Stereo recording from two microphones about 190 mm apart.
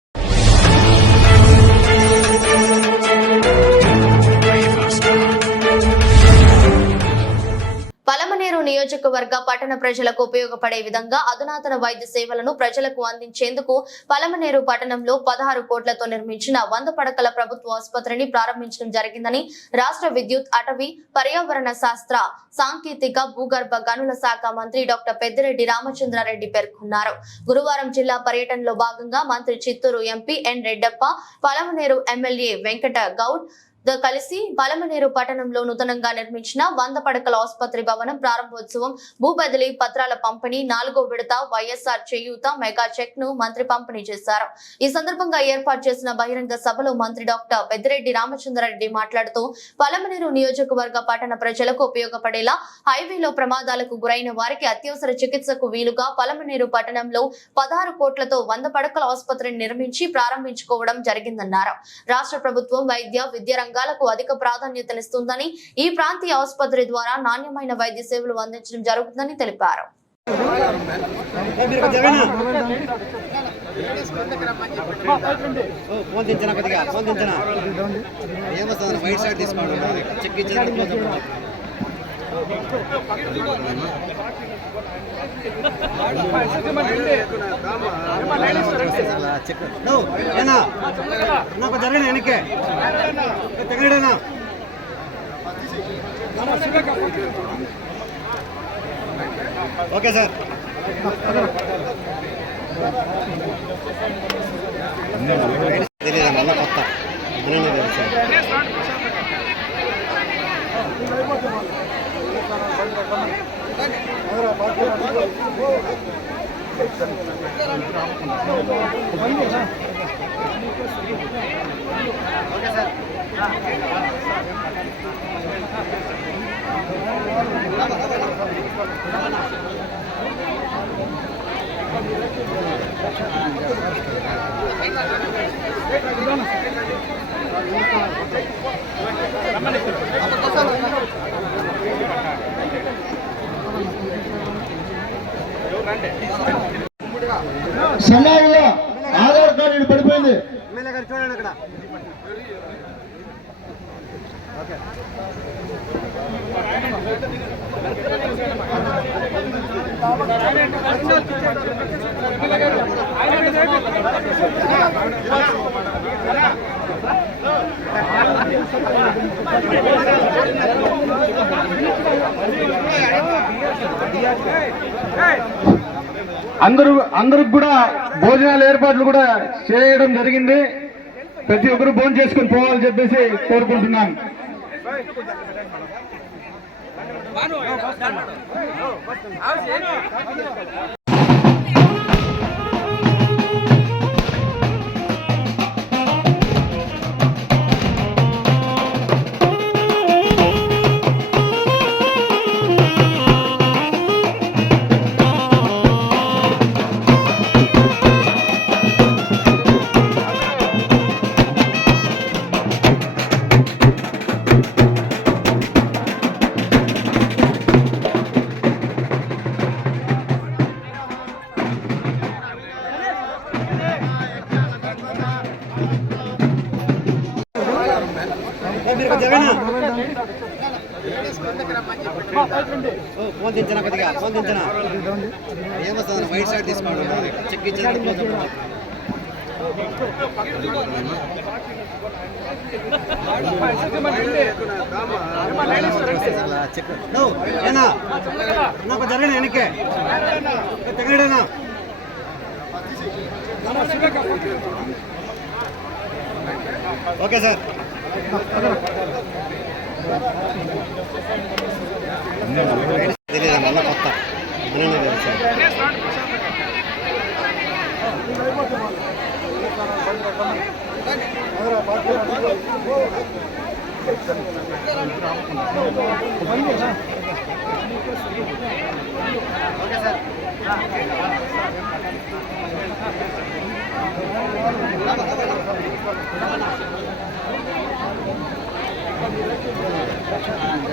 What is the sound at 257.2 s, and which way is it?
Speech, 45° right (ahead or behind).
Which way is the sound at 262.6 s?
50° right (ahead or behind).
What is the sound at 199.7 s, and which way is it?
Music, 45° right (ahead or behind).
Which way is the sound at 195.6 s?
30° right (ahead or behind).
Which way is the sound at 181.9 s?
40° right (ahead or behind).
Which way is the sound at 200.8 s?
20° right (ahead or behind).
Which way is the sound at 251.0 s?
55° right (ahead or behind).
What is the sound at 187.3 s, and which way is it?
A man's voice, 30° right (ahead or behind).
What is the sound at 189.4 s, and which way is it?
Speech, 15° right (ahead or behind).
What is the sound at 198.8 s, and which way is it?
Music, 25° right (ahead or behind).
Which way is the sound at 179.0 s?
25° right (ahead or behind).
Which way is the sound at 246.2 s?
55° right (ahead or behind).